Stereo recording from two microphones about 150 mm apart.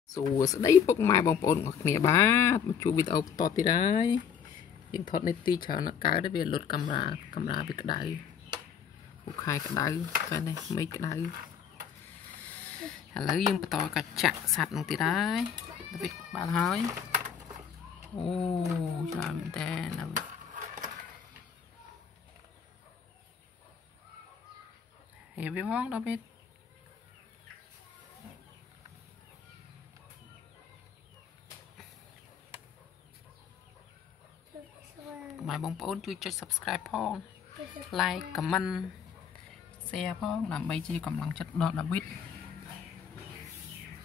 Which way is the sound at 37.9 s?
Centre (ahead or behind).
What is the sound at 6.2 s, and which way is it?
Speech, 30° left (ahead or behind).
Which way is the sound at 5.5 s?
70° left (ahead or behind).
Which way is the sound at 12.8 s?
5° left (ahead or behind).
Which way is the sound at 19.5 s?
5° left (ahead or behind).